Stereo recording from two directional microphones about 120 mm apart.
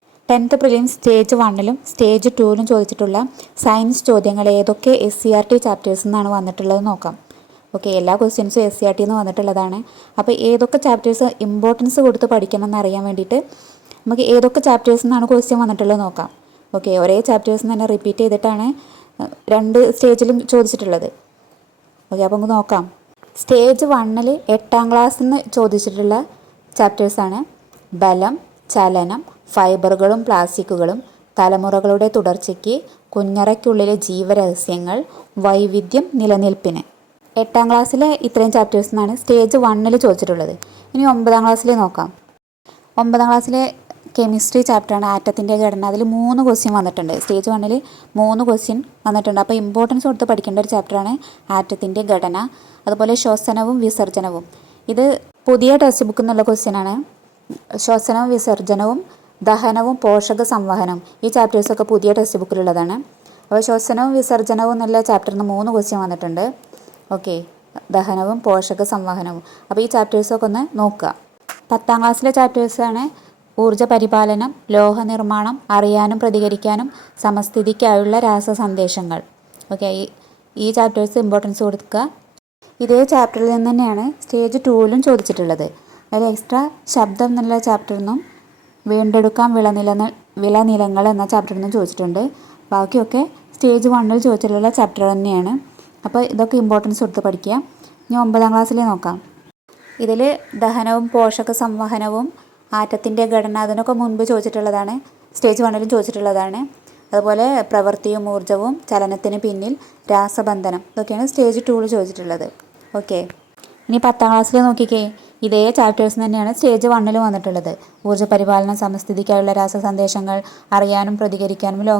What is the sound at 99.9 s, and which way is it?
A woman's voice, 25° right (ahead or behind).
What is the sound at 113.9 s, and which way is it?
A woman's voice, 50° right (ahead or behind).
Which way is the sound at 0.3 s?
55° right (ahead or behind).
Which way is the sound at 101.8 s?
20° right (ahead or behind).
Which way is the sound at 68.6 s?
35° right (ahead or behind).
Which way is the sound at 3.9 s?
45° right (ahead or behind).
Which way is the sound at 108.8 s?
25° right (ahead or behind).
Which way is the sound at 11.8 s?
35° right (ahead or behind).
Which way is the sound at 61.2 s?
35° right (ahead or behind).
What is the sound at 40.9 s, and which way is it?
A woman's voice, 35° right (ahead or behind).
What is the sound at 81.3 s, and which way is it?
A woman's voice, 40° right (ahead or behind).